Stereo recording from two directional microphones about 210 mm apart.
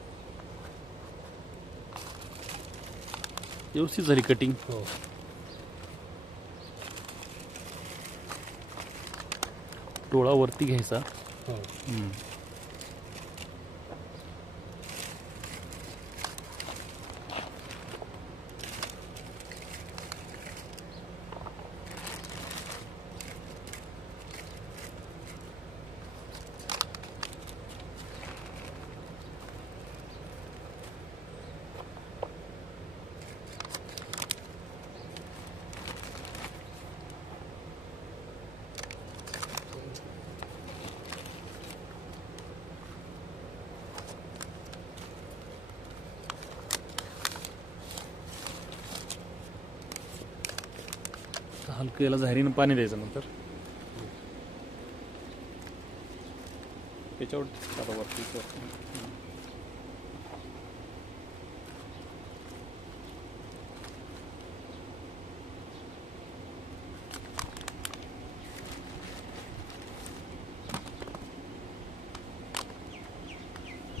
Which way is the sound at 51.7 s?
10° right (ahead or behind).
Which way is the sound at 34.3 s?
25° right (ahead or behind).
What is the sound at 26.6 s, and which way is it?
Scissors, 20° right (ahead or behind).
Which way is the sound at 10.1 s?
10° right (ahead or behind).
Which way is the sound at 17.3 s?
30° left (ahead or behind).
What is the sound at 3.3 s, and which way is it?
Speech, 5° right (ahead or behind).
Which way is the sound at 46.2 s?
Centre (ahead or behind).